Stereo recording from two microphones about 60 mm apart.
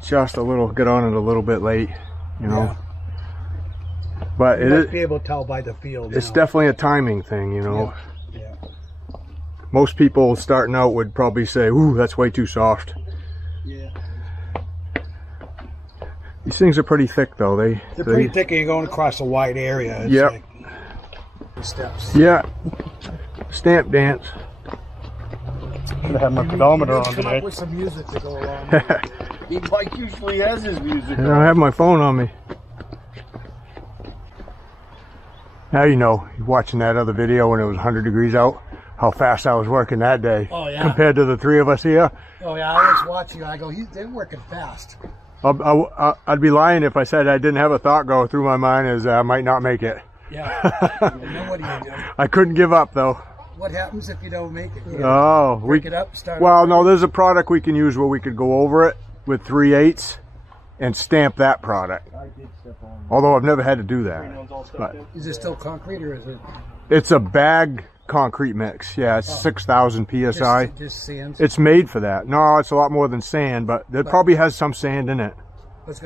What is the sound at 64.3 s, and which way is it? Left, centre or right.
Speech, right.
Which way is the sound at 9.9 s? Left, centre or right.
Right.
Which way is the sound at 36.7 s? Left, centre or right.
Right.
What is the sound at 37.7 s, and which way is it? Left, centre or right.
Speech, right.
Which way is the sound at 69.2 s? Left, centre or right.
Right.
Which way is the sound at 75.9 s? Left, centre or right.
Right.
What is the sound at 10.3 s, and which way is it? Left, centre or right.
Speech, right.